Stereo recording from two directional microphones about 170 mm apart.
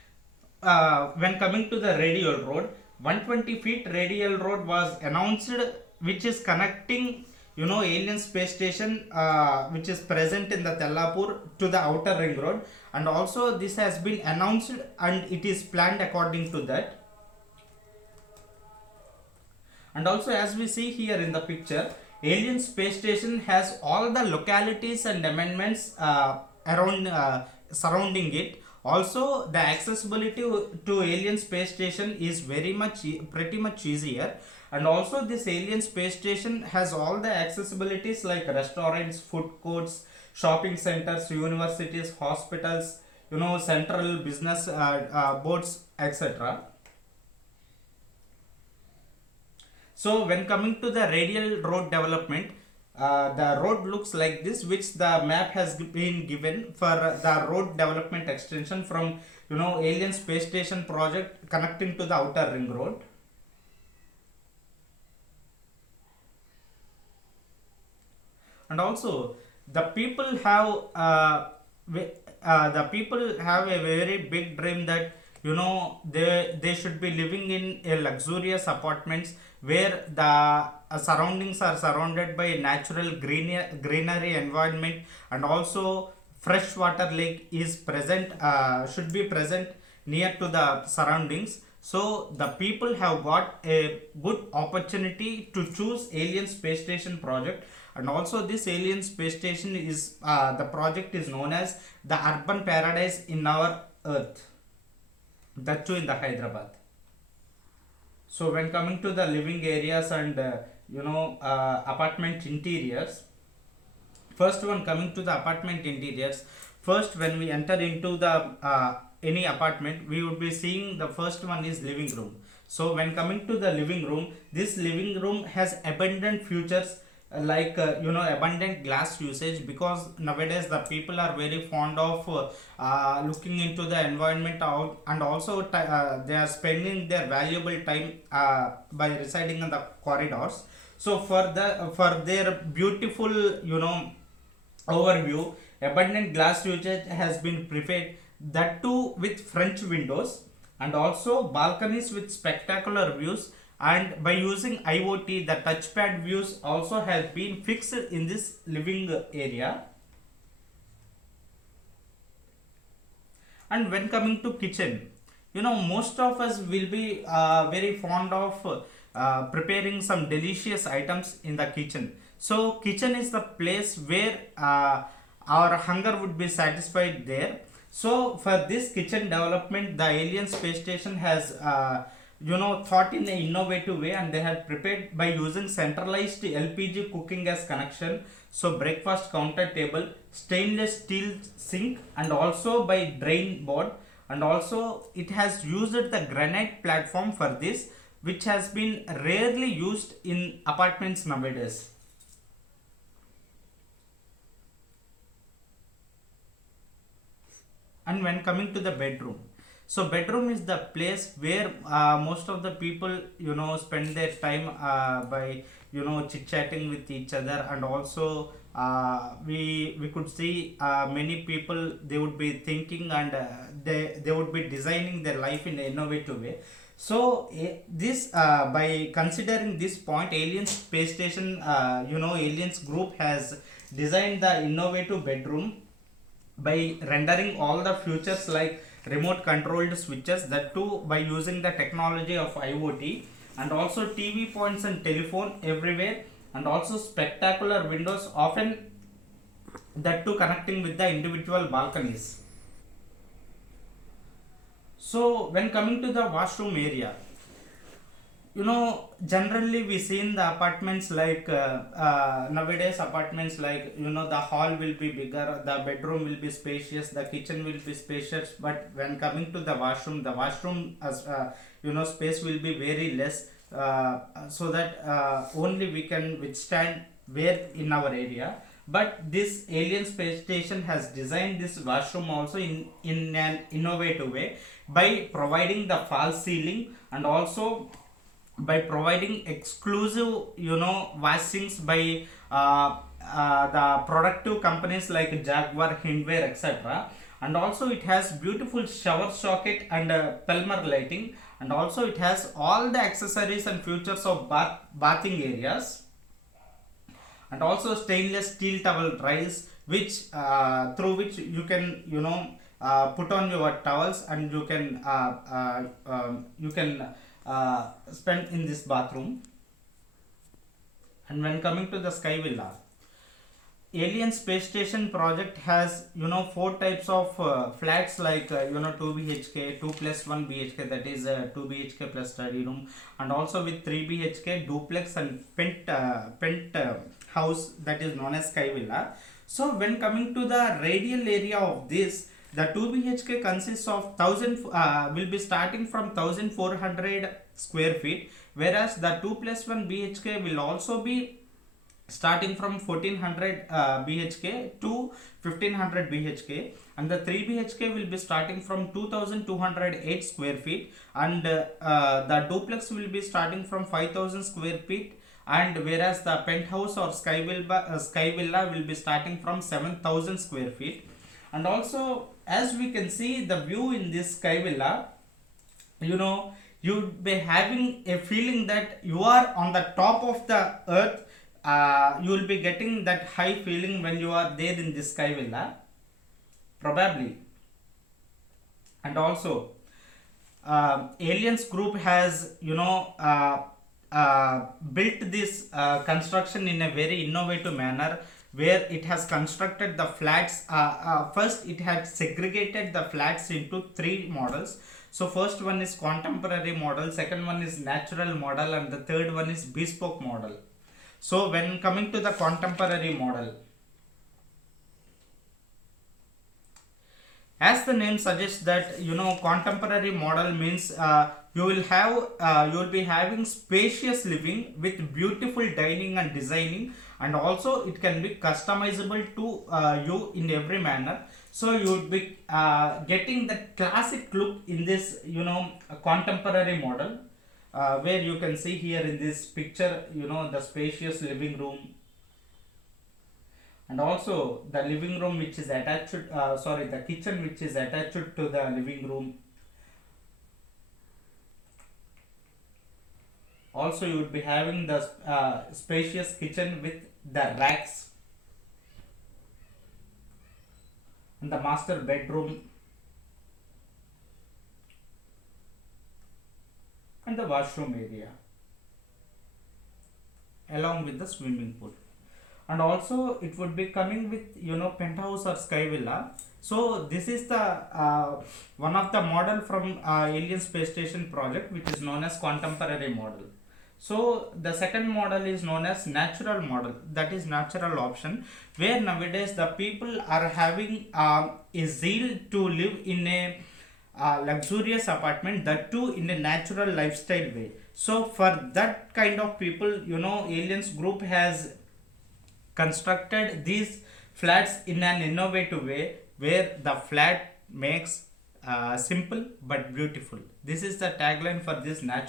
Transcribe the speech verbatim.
Uh, when coming to the radial road, one hundred twenty feet radial road was announced, which is connecting, you know, alien space station, uh, which is present in the Tellapur to the outer ring road, and also this has been announced and it is planned according to that. And also, as we see here in the picture, alien space station has all the localities and amendments uh, around uh, surrounding it. Also, the accessibility to alien space station is very much e pretty much easier, and also this alien space station has all the accessibilities like restaurants, food courts, shopping centers, universities, hospitals, you know, central business uh, uh, boards, et cetera. So when coming to the radial road development, uh, the road looks like this, which the map has been given for the road development extension from, you know, alien space station project connecting to the outer ring road. And also the people have uh, uh, the people have a very big dream that, you know, they they should be living in a luxurious apartments where the uh, surroundings are surrounded by natural green greenery environment, and also freshwater lake is present uh, should be present near to the surroundings. So the people have got a good opportunity to choose alien space station project, and also this alien space station is uh, the project is known as the urban paradise in our earth, that too in the Hyderabad. So when coming to the living areas and uh, you know uh, apartment interiors, first one coming to the apartment interiors, first when we enter into the uh, any apartment, we would be seeing the first one is living room. So when coming to the living room, this living room has abundant features uh, like uh, you know abundant glass usage, because nowadays the people are very fond of uh, uh, looking into the environment out, and also uh, they are spending their valuable time uh, by residing in the corridors. So for the uh, for their beautiful you know overview, abundant glass usage has been preferred, that too with French windows, and also balconies with spectacular views. And by using I O T, the touchpad views also has been fixed in this living area. And when coming to kitchen, you know most of us will be uh, very fond of uh, preparing some delicious items in the kitchen. So kitchen is the place where uh, our hunger would be satisfied there. So for this kitchen development, the alien space station has uh, you know thought in an innovative way, and they have prepared by using centralized L P G cooking gas connection, so breakfast counter table, stainless steel sink, and also by drain board, and also it has used the granite platform for this, which has been rarely used in apartments nowadays. And when coming to the bedroom, so bedroom is the place where uh, most of the people you know spend their time uh, by you know chit chatting with each other, and also uh, we we could see uh, many people, they would be thinking, and uh, they they would be designing their life in an innovative way. So uh, this uh, by considering this point, alien space station uh, you know aliens group has designed the innovative bedroom by rendering all the features like remote controlled switches, that too by using the technology of I O T, and also T V points and telephone everywhere, and also spectacular windows, often that too connecting with the individual balconies. So when coming to the washroom area, You know, generally we see in the apartments like uh, uh, nowadays apartments like, you know, the hall will be bigger, the bedroom will be spacious, the kitchen will be spacious, but when coming to the washroom, the washroom as uh, you know, space will be very less, uh, so that uh, only we can withstand where in our area. But this alien space station has designed this washroom also in in an innovative way by providing the false ceiling, and also by providing exclusive, you know, washings by uh, uh, the productive companies like Jaguar, Hindware, et cetera. And also it has beautiful shower socket and uh, Pelmer lighting, and also it has all the accessories and features of bath bathing areas, and also stainless steel towel rails, which uh, through which you can, you know, uh, put on your towels and you can uh, uh, um, you can uh, spend in this bathroom. And when coming to the Sky Villa, Alien Space Station project has, you know, four types of uh, flats like uh, you know, two B H K, two plus one B H K, that is uh, two B H K plus study room, and also with three B H K duplex and pent uh, pent uh, house, that is known as Sky Villa. So when coming to the radial area of this, the two B H K consists of thousand uh, will be starting from one thousand four hundred square feet, whereas the two plus one B H K will also be starting from fourteen hundred uh, B H K to fifteen hundred B H K, and the three B H K will be starting from two thousand two hundred eight square feet, and uh, uh, the duplex will be starting from five thousand square feet, and whereas the penthouse or Sky Villa, uh, Sky Villa will be starting from seven thousand square feet. And also, as we can see the view in this Sky Villa, you know, you'd be having a feeling that you are on the top of the earth. Uh, you will be getting that high feeling when you are there in this Sky Villa, probably. And also, uh, Aliens Group has, you know, uh, uh, built this uh, construction in a very innovative manner, where it has constructed the flats. Uh, uh, first, it had segregated the flats into three models. So first one is contemporary model, second one is natural model, and the third one is bespoke model. So when coming to the contemporary model, as the name suggests that, you know, contemporary model means uh, you will have uh, you will be having spacious living with beautiful dining and designing, and also it can be customizable to uh, you in every manner. So you would be uh, getting the classic look in this, you know, contemporary model. Uh, where you can see here in this picture, you know, the spacious living room, and also the living room which is attached, uh, sorry, the kitchen which is attached to the living room. Also, you would be having the uh, spacious kitchen with the racks, and the master bedroom, and the washroom area along with the swimming pool. And also it would be coming with, you know, penthouse or Sky Villa. So this is the uh, one of the model from uh, Alien Space Station project, which is known as contemporary model. So the second model is known as natural model, that is natural option, where nowadays the people are having uh, a zeal to live in a Uh, luxurious apartment, that too in a natural lifestyle way. So for that kind of people, you know, Aliens Group has constructed these flats in an innovative way, where the flat makes uh, simple but beautiful. This is the tagline for this natural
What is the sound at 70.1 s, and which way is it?
Speech, 15° left (ahead or behind).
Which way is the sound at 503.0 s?
Centre (ahead or behind).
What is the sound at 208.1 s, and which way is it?
A man's voice, 20° left (ahead or behind).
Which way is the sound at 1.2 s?
5° left (ahead or behind).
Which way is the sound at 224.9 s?
20° left (ahead or behind).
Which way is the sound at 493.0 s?
Centre (ahead or behind).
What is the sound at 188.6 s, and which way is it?
Speech, 10° left (ahead or behind).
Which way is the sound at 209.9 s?
15° left (ahead or behind).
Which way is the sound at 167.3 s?
20° left (ahead or behind).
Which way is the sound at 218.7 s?
20° left (ahead or behind).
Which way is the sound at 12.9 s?
20° left (ahead or behind).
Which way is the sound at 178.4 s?
10° left (ahead or behind).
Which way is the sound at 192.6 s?
10° left (ahead or behind).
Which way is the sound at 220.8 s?
15° left (ahead or behind).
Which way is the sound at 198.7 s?
15° left (ahead or behind).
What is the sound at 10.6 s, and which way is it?
Speech, 20° left (ahead or behind).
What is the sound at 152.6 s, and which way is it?
Speech, 10° left (ahead or behind).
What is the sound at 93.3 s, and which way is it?
Speech, 10° left (ahead or behind).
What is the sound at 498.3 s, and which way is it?
Speech, centre (ahead or behind).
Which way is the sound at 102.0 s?
20° left (ahead or behind).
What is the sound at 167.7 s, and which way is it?
Speech, 15° left (ahead or behind).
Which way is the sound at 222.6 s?
20° left (ahead or behind).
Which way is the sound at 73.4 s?
15° left (ahead or behind).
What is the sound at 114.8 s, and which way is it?
Speech, 20° left (ahead or behind).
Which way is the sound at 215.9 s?
15° left (ahead or behind).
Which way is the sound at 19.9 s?
15° left (ahead or behind).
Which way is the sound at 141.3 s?
20° left (ahead or behind).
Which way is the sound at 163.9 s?
10° left (ahead or behind).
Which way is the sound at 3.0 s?
5° left (ahead or behind).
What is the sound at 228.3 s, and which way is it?
Speech, 20° left (ahead or behind).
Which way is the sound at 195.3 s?
15° left (ahead or behind).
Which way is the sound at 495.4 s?
5° right (ahead or behind).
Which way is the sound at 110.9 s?
10° left (ahead or behind).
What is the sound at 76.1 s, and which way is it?
Speech, 20° left (ahead or behind).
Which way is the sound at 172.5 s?
10° left (ahead or behind).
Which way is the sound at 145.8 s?
15° left (ahead or behind).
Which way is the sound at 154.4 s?
15° left (ahead or behind).